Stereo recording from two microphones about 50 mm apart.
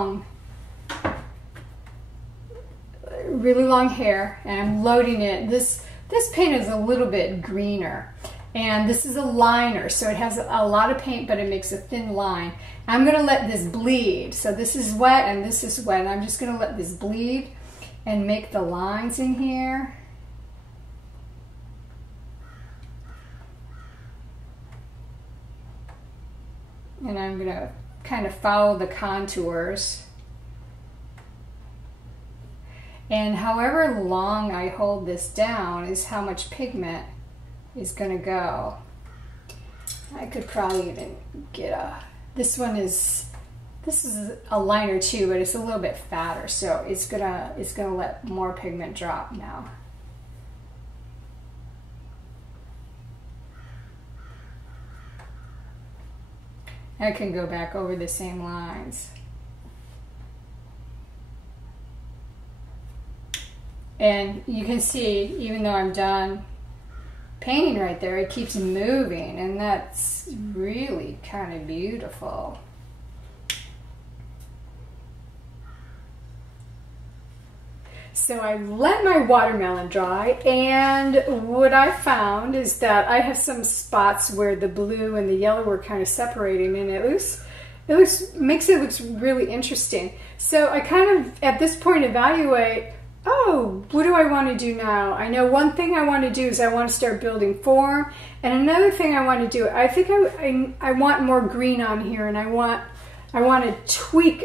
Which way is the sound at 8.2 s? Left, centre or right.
Right.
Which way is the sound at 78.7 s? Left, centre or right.
Right.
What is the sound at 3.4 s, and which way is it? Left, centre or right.
A woman's voice, right.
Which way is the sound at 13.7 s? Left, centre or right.
Right.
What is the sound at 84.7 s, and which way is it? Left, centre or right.
A woman's voice, right.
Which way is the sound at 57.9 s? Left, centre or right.
Right.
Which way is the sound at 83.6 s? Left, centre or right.
Right.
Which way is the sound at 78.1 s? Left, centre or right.
Right.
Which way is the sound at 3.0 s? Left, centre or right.
Right.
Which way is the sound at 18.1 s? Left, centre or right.
Right.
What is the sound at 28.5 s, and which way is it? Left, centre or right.
A woman's voice, centre.